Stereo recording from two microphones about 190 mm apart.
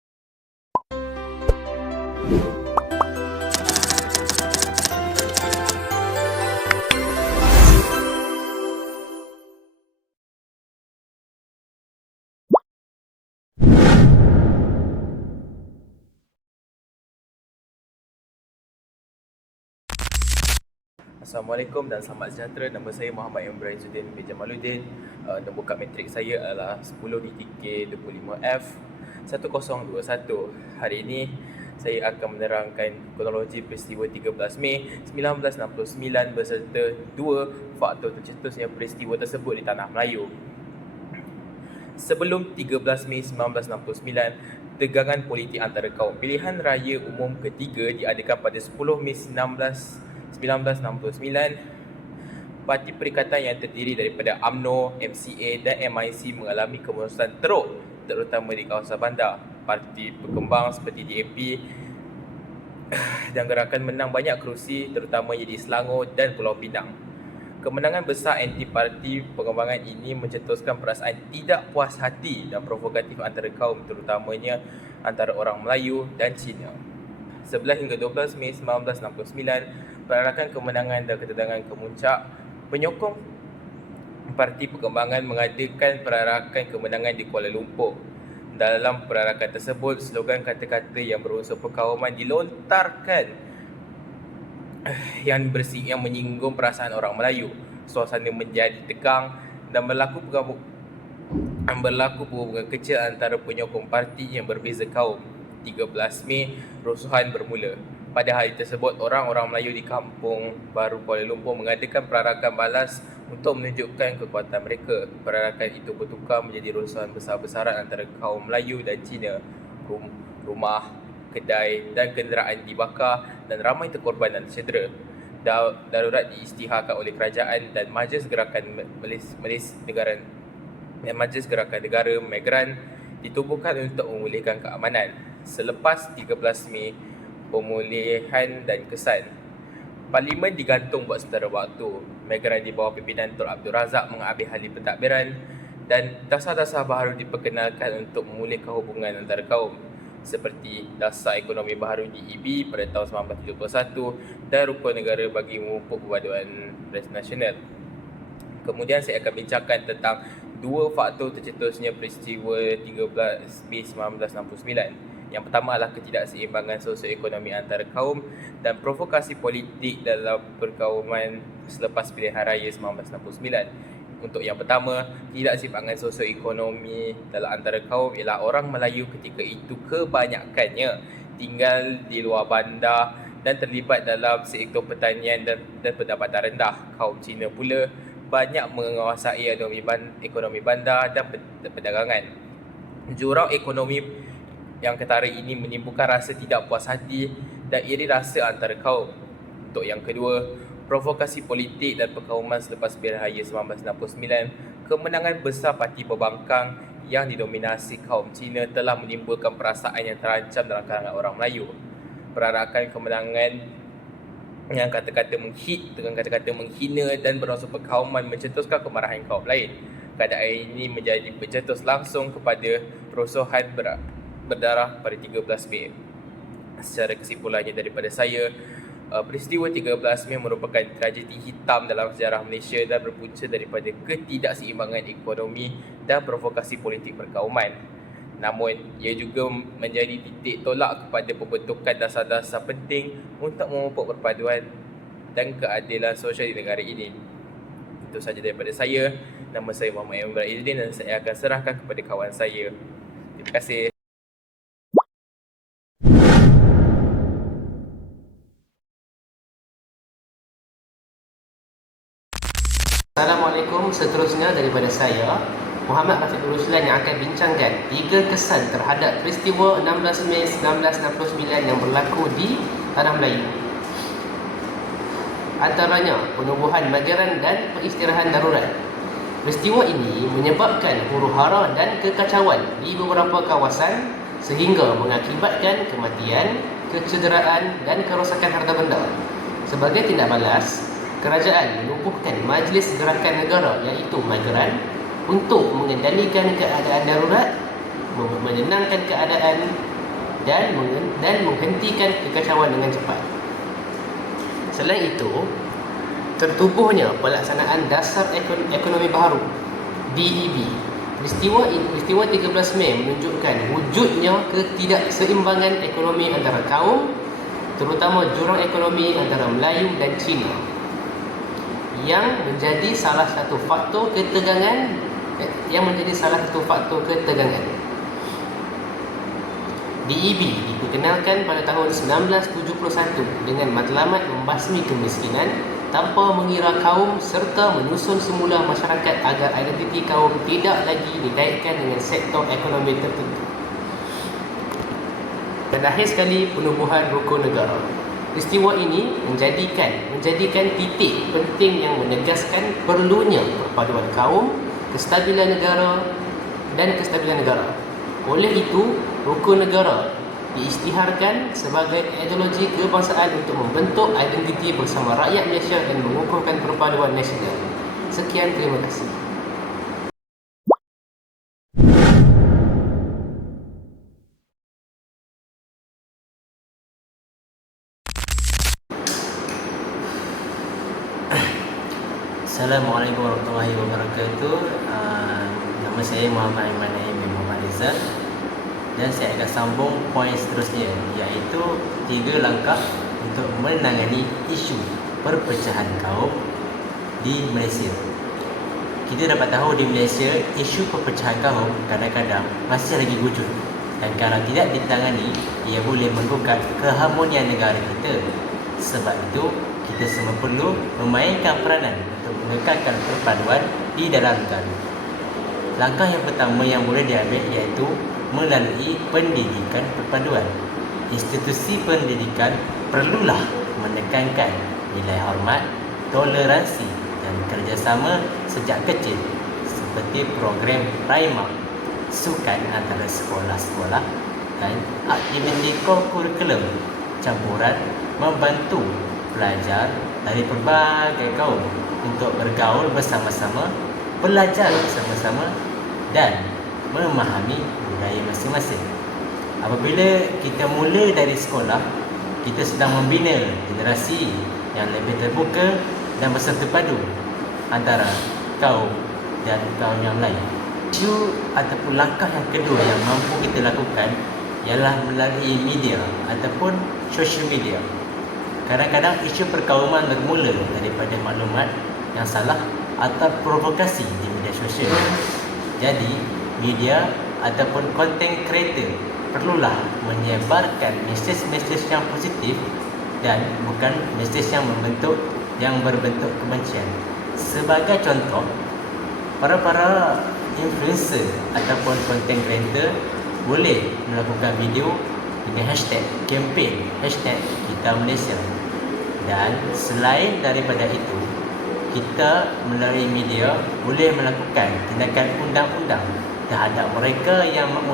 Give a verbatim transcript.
Assalamualaikum dan selamat sejahtera. Nama saya Muhammad Imran Izzuddin bin Jamaluddin. uh, Nombor kad matrik saya adalah sepuluh D T K dua puluh lima F satu kosong dua satu. Hari ini saya akan menerangkan kronologi peristiwa tiga belas Mei seribu sembilan ratus enam puluh sembilan beserta dua faktor tercetusnya peristiwa tersebut di tanah Melayu. Sebelum tiga belas Mei seribu sembilan ratus enam puluh sembilan, tegangan politik antara kaum pilihan raya umum ketiga diadakan pada sepuluh Mei seribu sembilan ratus enam puluh sembilan. Parti Perikatan yang terdiri daripada U M N O, M C A dan M I C mengalami kemurusan teruk, terutama di kawasan bandar. Parti berkembang seperti D A P dan gerakan menang banyak kerusi, terutamanya di Selangor dan Pulau Pinang. Kemenangan besar anti-parti perkembangan ini mencetuskan perasaan tidak puas hati dan provokatif antara kaum, terutamanya antara orang Melayu dan Cina. sebelas hingga dua belas Mei seribu sembilan ratus enam puluh sembilan, perarakan kemenangan dan ketegangan kemuncak. Penyokong Parti Perkembangan mengadakan perarakan kemenangan di Kuala Lumpur. Dalam perarakan tersebut, slogan kata-kata yang berunsur perkauman dilontarkan yang bersih yang menyinggung perasaan orang Melayu. Suasana menjadi tegang dan berlaku berlaku perhubungan kecil antara penyokong parti yang berbeza kaum. tiga belas Mei, rusuhan bermula. Pada hari tersebut, orang-orang Melayu di Kampung Baru Kuala Lumpur mengadakan perarakan balas untuk menunjukkan kekuatan mereka. Perarakan itu bertukar menjadi rusuhan besar-besaran antara kaum Melayu dan Cina. Rumah, kedai dan kenderaan dibakar dan ramai terkorban dan cedera. Darurat diisytiharkan oleh kerajaan dan Majlis Gerakan Malaysia Negara dan Majlis Gerakan Negara Migran ditubuhkan untuk memulihkan keamanan. Selepas tiga belas Mei, pemulihan dan kesan. Parlimen digantung buat sementara waktu. Migran di bawah pimpinan Tun Abdul Razak mengambil alih pentadbiran dan dasar-dasar baru diperkenalkan untuk memulihkan hubungan antara kaum, seperti dasar ekonomi baru D E B pada tahun seribu sembilan ratus tujuh puluh satu dan rukun negara bagi memupuk perpaduan nasional. Kemudian saya akan bincangkan tentang dua faktor tercetusnya peristiwa tiga belas Mei seribu sembilan ratus enam puluh sembilan. Yang pertama adalah ketidakseimbangan sosioekonomi antara kaum dan provokasi politik dalam perkauman selepas pilihan raya seribu sembilan ratus enam puluh sembilan. Untuk yang pertama, ketidakseimbangan sosioekonomi dalam antara kaum ialah orang Melayu ketika itu kebanyakannya tinggal di luar bandar dan terlibat dalam sektor pertanian dan, dan pendapatan rendah. Kaum Cina pula banyak menguasai ekonomi bandar dan perdagangan. Jurang ekonomi yang ketara ini menimbulkan rasa tidak puas hati dan iri rasa antara kaum. Untuk yang kedua, provokasi politik dan perkauman selepas pilihan raya seribu sembilan ratus enam puluh sembilan, kemenangan besar Parti Pembangkang yang didominasi kaum Cina telah menimbulkan perasaan yang terancam dalam kalangan orang Melayu. Perarakan kemenangan yang kata-kata menghit dengan kata-kata menghina dan berunsur perkauman mencetuskan kemarahan kaum lain. Keadaan ini menjadi bercetus langsung kepada perusuhan ber berdarah pada tiga belas Mei. Secara kesimpulannya daripada saya, peristiwa tiga belas Mei merupakan tragedi hitam dalam sejarah Malaysia dan berpunca daripada ketidakseimbangan ekonomi dan provokasi politik perkauman. Namun, ia juga menjadi titik tolak kepada pembentukan dasar-dasar penting untuk memupuk perpaduan dan keadilan sosial di negara ini. Itu sahaja daripada saya. Nama saya Muhammad Imran Izzuddin dan saya akan serahkan kepada kawan saya. Terima kasih. Assalamualaikum, seterusnya daripada saya Muhammad Rafiqul Ruslan yang akan bincangkan tiga kesan terhadap peristiwa enam belas Mei seribu sembilan ratus enam puluh sembilan yang berlaku di Tanah Melayu. Antaranya penubuhan majaran dan peristirahan darurat. Peristiwa ini menyebabkan huru-hara dan kekacauan di beberapa kawasan sehingga mengakibatkan kematian, kecederaan dan kerosakan harta benda. Sebagai tindak balas, kerajaan menubuhkan Majlis Gerakan Negara iaitu Mageran untuk mengendalikan keadaan darurat, menenangkan keadaan dan dan menghentikan kekacauan dengan cepat. Selain itu, tertubuhnya Pelaksanaan Dasar Ekonomi Baharu D E B. Peristiwa peristiwa tiga belas Mei menunjukkan wujudnya ketidakseimbangan ekonomi antara kaum, terutama jurang ekonomi antara Melayu dan Cina, yang menjadi salah satu faktor ketegangan yang menjadi salah satu faktor ketegangan. D E B diperkenalkan pada tahun seribu sembilan ratus tujuh puluh satu dengan matlamat membasmi kemiskinan tanpa mengira kaum serta menyusun semula masyarakat agar identiti kaum tidak lagi dikaitkan dengan sektor ekonomi tertentu. Dan akhir sekali, penubuhan rukun negara. Peristiwa ini menjadikan menjadikan titik penting yang menegaskan perlunya perpaduan kaum, kestabilan negara dan kestabilan negara. Oleh itu, rukun negara diisytiharkan sebagai ideologi kebangsaan untuk membentuk identiti bersama rakyat Malaysia dan mengukuhkan perpaduan nasional. Sekian, terima kasih. Assalamualaikum warahmatullahi wabarakatuh. uh, Nama saya Muhammad Aiman bin Muhammad Rizal, dan saya akan sambung poin seterusnya, iaitu tiga langkah untuk menangani isu perpecahan kaum di Malaysia. Kita dapat tahu di Malaysia, isu perpecahan kaum kadang-kadang masih lagi wujud, dan kalau tidak ditangani, ia boleh menggugat keharmonian negara kita. Sebab itu, kita semua perlu memainkan peranan untuk mengekalkan perpaduan di dalam negara. Langkah yang pertama yang boleh diambil iaitu melalui pendidikan perpaduan. Institusi pendidikan perlulah menekankan nilai hormat, toleransi dan kerjasama sejak kecil, seperti program Prima, sukan antara sekolah-sekolah dan aktiviti kurikulum campuran membantu pelajar dari pelbagai kaum untuk bergaul bersama-sama, belajar bersama-sama dan memahami budaya masing-masing. Apabila kita mula dari sekolah, kita sedang membina generasi yang lebih terbuka dan bersatu padu antara kaum dan kaum yang lain. Isu ataupun langkah yang kedua yang mampu kita lakukan ialah melalui media ataupun social media. Kadang-kadang isu perkauman bermula daripada maklumat yang salah atau provokasi di media sosial. Jadi, media ataupun content creator perlulah menyebarkan mesej-mesej yang positif dan bukan mesej yang membentuk yang berbentuk kebencian. Sebagai contoh, para-para influencer ataupun content creator boleh melakukan video dengan hashtag kempen hashtag Kita Malaysia. Dan selain daripada itu, kita melalui media boleh melakukan tindakan undang-undang terhadap mereka yang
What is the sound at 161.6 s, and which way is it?
A man's voice, 15° left (ahead or behind).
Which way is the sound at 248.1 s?
10° left (ahead or behind).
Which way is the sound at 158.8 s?
15° left (ahead or behind).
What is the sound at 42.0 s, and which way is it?
A man's voice, 15° left (ahead or behind).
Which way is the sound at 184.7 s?
10° left (ahead or behind).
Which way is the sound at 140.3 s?
15° left (ahead or behind).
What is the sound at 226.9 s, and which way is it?
A man's voice, 10° left (ahead or behind).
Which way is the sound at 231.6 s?
15° left (ahead or behind).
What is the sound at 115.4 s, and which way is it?
Speech, 15° left (ahead or behind).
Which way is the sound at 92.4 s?
15° left (ahead or behind).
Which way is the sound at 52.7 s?
15° left (ahead or behind).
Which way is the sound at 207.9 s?
15° left (ahead or behind).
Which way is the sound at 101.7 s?
10° left (ahead or behind).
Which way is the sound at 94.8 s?
15° left (ahead or behind).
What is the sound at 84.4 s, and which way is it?
Speech, 15° left (ahead or behind).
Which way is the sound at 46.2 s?
15° left (ahead or behind).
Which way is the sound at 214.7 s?
10° left (ahead or behind).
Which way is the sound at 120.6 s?
10° left (ahead or behind).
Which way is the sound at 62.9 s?
10° left (ahead or behind).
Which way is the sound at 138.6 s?
10° left (ahead or behind).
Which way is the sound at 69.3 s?
10° left (ahead or behind).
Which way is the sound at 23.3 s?
15° left (ahead or behind).